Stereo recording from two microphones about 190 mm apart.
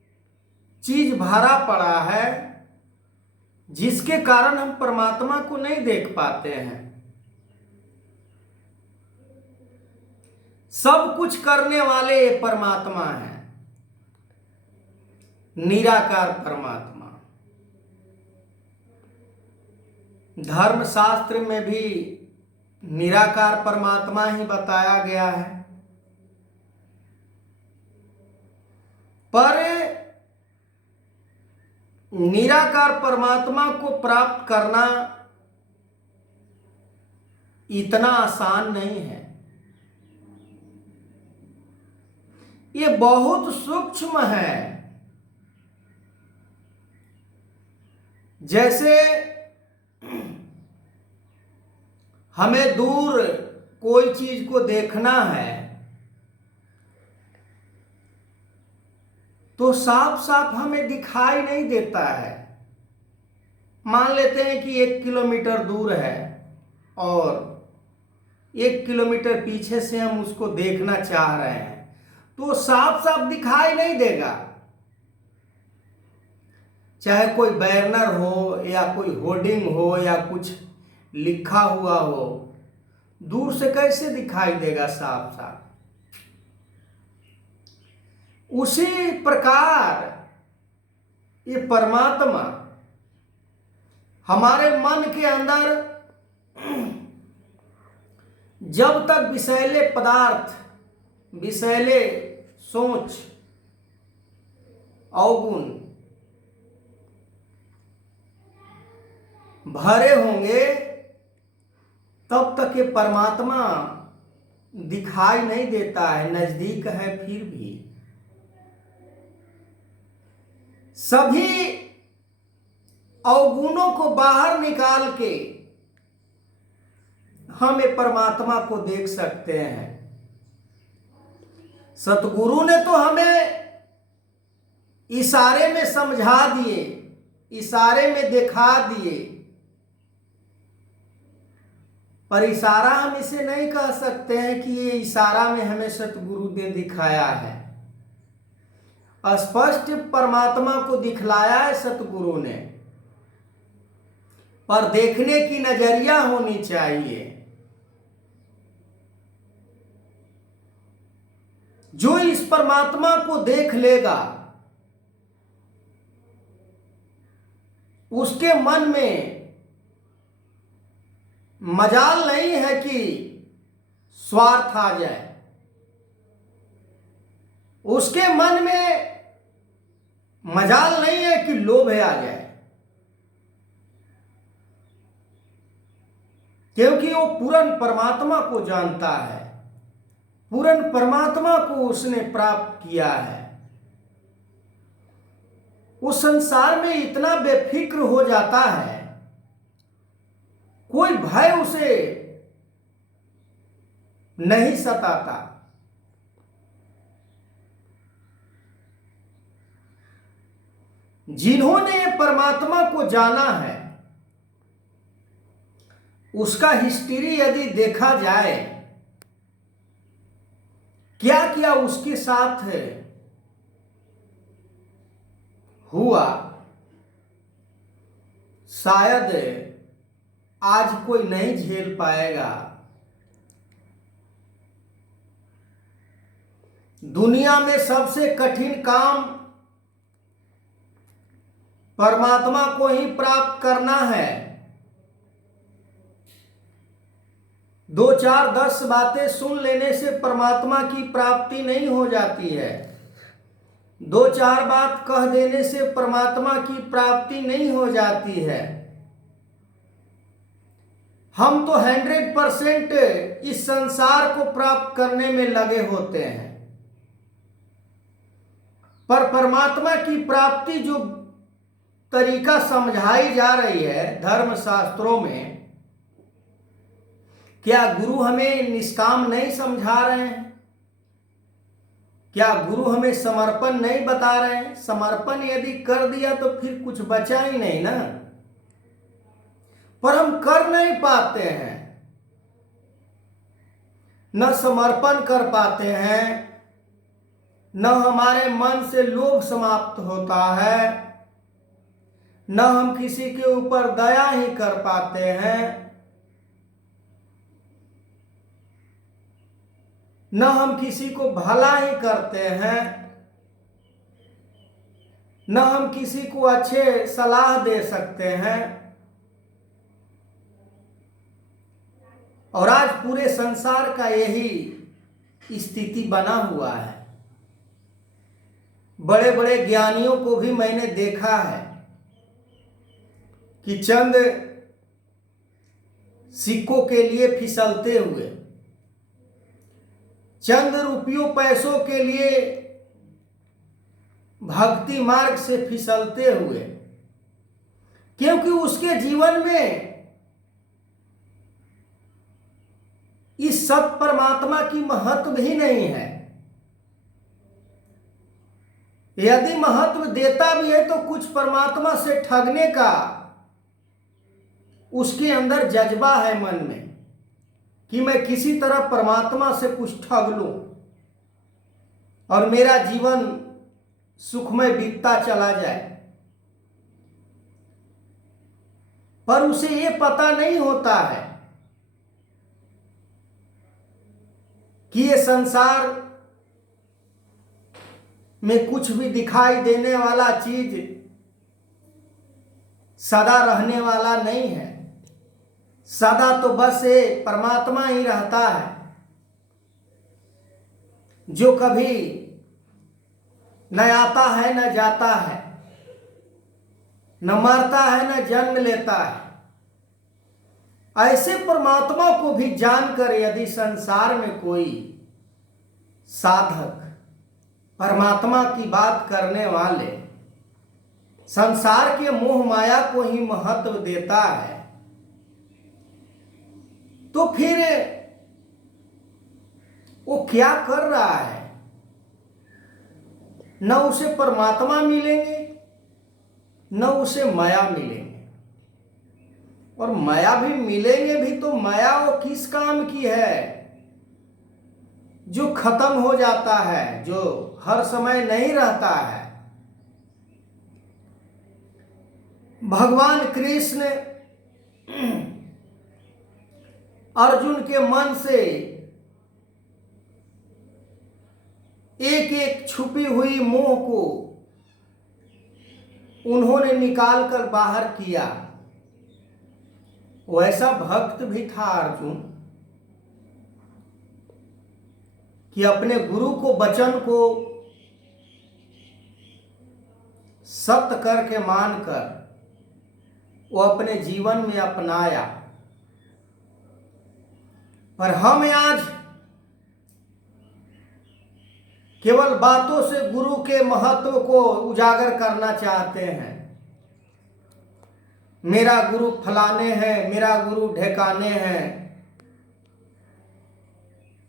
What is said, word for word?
चीज भरा पड़ा है जिसके कारण हम परमात्मा को नहीं देख पाते हैं। सब कुछ करने वाले ये परमात्मा है, निराकार परमात्मा। धर्मशास्त्र में भी निराकार परमात्मा ही बताया गया है, पर निराकार परमात्मा को प्राप्त करना इतना आसान नहीं है। ये बहुत सूक्ष्म है। जैसे हमें दूर कोई चीज को देखना है तो साफ साफ हमें दिखाई नहीं देता है। मान लेते हैं कि एक किलोमीटर दूर है और एक किलोमीटर पीछे से हम उसको देखना चाह रहे हैं तो साफ साफ दिखाई नहीं देगा। चाहे कोई बैनर हो या कोई होर्डिंग हो या कुछ लिखा हुआ हो, दूर से कैसे दिखाई देगा साफ साफ। उसी प्रकार ये परमात्मा हमारे मन के अंदर जब तक विषैले पदार्थ, विषैले सोच, अवगुण भरे होंगे तब तक ये परमात्मा दिखाई नहीं देता है, नजदीक है फिर भी। सभी अवगुणों को बाहर निकाल के हम ये परमात्मा को देख सकते हैं। सतगुरु ने तो हमें इशारे में समझा दिए, इशारे में दिखा दिए, पर इशारा हम इसे नहीं कह सकते हैं कि ये इशारा में हमें सतगुरु ने दिखाया है। स्पष्ट परमात्मा को दिखलाया है सतगुरु ने, पर देखने की नजरिया होनी चाहिए। जो इस परमात्मा को देख लेगा उसके मन में मजाल नहीं है कि स्वार्थ आ जाए। उसके मन में मजाल नहीं है कि लोभ आ जाए, क्योंकि वो पूर्ण परमात्मा को जानता है, पूर्ण परमात्मा को उसने प्राप्त किया है। वो संसार में इतना बेफिक्र हो जाता है, कोई भय उसे नहीं सताता। जिन्होंने परमात्मा को जाना है उसका हिस्ट्री यदि देखा जाए, क्या क्या उसके साथ हुआ, शायद आज कोई नहीं झेल पाएगा। दुनिया में सबसे कठिन काम परमात्मा को ही प्राप्त करना है। दो चार दस बातें सुन लेने से परमात्मा की प्राप्ति नहीं हो जाती है। दो चार बात कह देने से परमात्मा की प्राप्ति नहीं हो जाती है। हम तो हंड्रेड परसेंट इस संसार को प्राप्त करने में लगे होते हैं। पर परमात्मा की प्राप्ति जो तरीका समझाई जा रही है धर्म शास्त्रों में, क्या गुरु हमें निष्काम नहीं समझा रहे हैं? क्या गुरु हमें समर्पण नहीं बता रहे हैं? समर्पण यदि कर दिया तो फिर कुछ बचा ही नहीं ना, पर हम कर नहीं पाते हैं, न समर्पण कर पाते हैं, न हमारे मन से लोभ समाप्त होता है, न हम किसी के ऊपर दया ही कर पाते हैं, न हम किसी को भला ही करते हैं, न हम किसी को अच्छे सलाह दे सकते हैं। और आज पूरे संसार का यही स्थिति बना हुआ है। बड़े बड़े ज्ञानियों को भी मैंने देखा है कि चंद सिक्कों के लिए फिसलते हुए, चंद रुपयों पैसों के लिए भक्ति मार्ग से फिसलते हुए, क्योंकि उसके जीवन में इस सत परमात्मा की महत्व भी नहीं है। यदि महत्व देता भी है तो कुछ परमात्मा से ठगने का उसके अंदर जज्बा है मन में कि मैं किसी तरह परमात्मा से कुछ ठग लूं और मेरा जीवन सुखमय बीतता चला जाए। पर उसे ये पता नहीं होता है कि ये संसार में कुछ भी दिखाई देने वाला चीज सदा रहने वाला नहीं है। सदा तो बस ये परमात्मा ही रहता है, जो कभी न आता है न जाता है, न मरता है न जन्म लेता है। ऐसे परमात्मा को भी जानकर यदि संसार में कोई साधक परमात्मा की बात करने वाले संसार के मोह माया को ही महत्व देता है, तो फिर वो क्या कर रहा है? न उसे परमात्मा मिलेंगे न उसे माया मिलेंगे। और माया भी मिलेंगे भी तो माया वो किस काम की है जो खत्म हो जाता है, जो हर समय नहीं रहता है। भगवान कृष्ण अर्जुन के मन से एक एक छुपी हुई मोह को उन्होंने निकाल कर बाहर किया। वैसा भक्त भी था अर्जुन कि अपने गुरु को वचन को सत्य करके मानकर वो अपने जीवन में अपनाया। पर हम आज केवल बातों से गुरु के महत्व को उजागर करना चाहते हैं। मेरा गुरु फलाने हैं, मेरा गुरु ढेकाने हैं,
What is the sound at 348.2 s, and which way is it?
A man's voice, 15° left (ahead or behind).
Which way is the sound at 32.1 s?
15° left (ahead or behind).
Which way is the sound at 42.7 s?
10° left (ahead or behind).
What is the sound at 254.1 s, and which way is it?
A man's voice, 15° left (ahead or behind).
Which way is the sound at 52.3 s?
15° left (ahead or behind).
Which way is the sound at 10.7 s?
10° left (ahead or behind).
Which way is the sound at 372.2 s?
15° left (ahead or behind).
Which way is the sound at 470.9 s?
20° left (ahead or behind).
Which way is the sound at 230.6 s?
15° left (ahead or behind).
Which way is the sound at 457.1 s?
15° left (ahead or behind).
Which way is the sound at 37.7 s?
10° left (ahead or behind).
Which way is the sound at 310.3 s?
20° left (ahead or behind).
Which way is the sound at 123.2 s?
15° left (ahead or behind).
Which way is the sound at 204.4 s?
15° left (ahead or behind).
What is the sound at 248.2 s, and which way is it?
Speech, 15° left (ahead or behind).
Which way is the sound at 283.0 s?
15° left (ahead or behind).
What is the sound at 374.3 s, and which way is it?
Speech, 15° left (ahead or behind).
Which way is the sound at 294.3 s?
20° left (ahead or behind).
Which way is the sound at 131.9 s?
15° left (ahead or behind).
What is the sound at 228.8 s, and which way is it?
Speech, 15° left (ahead or behind).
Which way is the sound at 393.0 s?
15° left (ahead or behind).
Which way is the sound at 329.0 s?
15° left (ahead or behind).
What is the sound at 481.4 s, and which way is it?
A man's voice, 15° left (ahead or behind).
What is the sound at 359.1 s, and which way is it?
A man's voice, 15° left (ahead or behind).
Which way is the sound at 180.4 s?
15° left (ahead or behind).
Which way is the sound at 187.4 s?
15° left (ahead or behind).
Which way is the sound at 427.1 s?
15° left (ahead or behind).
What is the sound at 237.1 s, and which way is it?
Speech, 15° left (ahead or behind).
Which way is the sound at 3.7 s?
15° left (ahead or behind).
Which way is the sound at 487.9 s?
15° left (ahead or behind).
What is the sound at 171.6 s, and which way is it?
A man's voice, 15° left (ahead or behind).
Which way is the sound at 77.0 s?
15° left (ahead or behind).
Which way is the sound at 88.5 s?
15° left (ahead or behind).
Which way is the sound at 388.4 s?
15° left (ahead or behind).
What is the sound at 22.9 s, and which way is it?
A man's voice, 15° left (ahead or behind).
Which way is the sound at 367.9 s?
20° left (ahead or behind).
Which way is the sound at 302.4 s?
15° left (ahead or behind).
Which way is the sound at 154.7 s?
15° left (ahead or behind).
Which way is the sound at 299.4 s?
15° left (ahead or behind).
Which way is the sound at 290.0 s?
15° left (ahead or behind).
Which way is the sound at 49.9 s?
15° left (ahead or behind).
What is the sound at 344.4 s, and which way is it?
A man's voice, 15° left (ahead or behind).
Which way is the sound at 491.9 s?
15° left (ahead or behind).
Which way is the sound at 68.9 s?
15° left (ahead or behind).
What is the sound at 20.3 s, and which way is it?
Speech, 10° left (ahead or behind).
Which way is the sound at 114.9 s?
15° left (ahead or behind).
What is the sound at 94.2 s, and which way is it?
A woman's voice, 15° left (ahead or behind).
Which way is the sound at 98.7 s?
15° left (ahead or behind).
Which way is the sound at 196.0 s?
15° left (ahead or behind).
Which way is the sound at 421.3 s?
15° left (ahead or behind).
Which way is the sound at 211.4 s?
15° left (ahead or behind).